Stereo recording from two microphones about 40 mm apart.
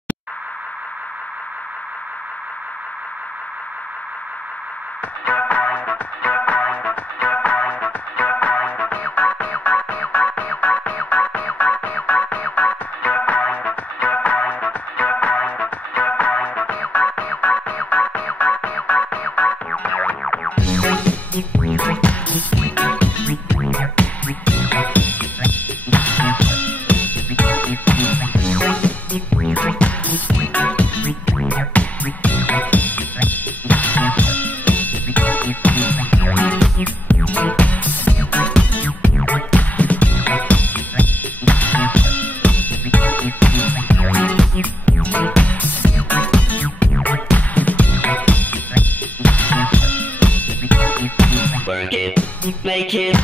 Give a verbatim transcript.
Work it, make it.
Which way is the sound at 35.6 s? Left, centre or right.
Left.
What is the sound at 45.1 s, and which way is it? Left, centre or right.
Music, left.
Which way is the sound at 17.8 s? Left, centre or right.
Left.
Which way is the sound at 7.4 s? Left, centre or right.
Left.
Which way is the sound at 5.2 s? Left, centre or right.
Left.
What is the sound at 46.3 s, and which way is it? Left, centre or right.
Music, left.